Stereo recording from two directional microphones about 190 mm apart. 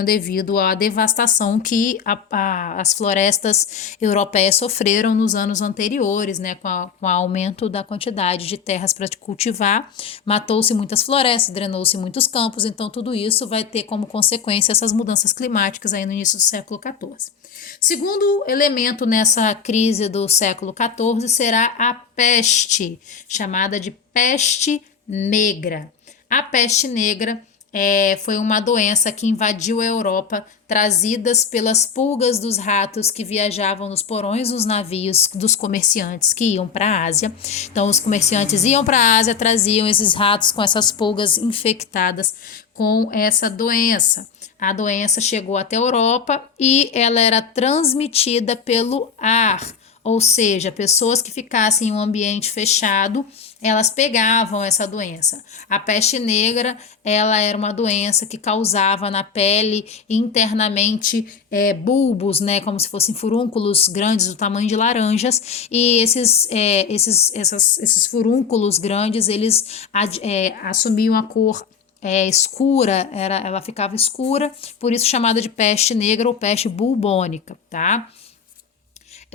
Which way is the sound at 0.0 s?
50° left (ahead or behind).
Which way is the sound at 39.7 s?
30° left (ahead or behind).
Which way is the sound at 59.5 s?
35° left (ahead or behind).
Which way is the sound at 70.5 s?
55° left (ahead or behind).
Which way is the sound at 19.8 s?
35° left (ahead or behind).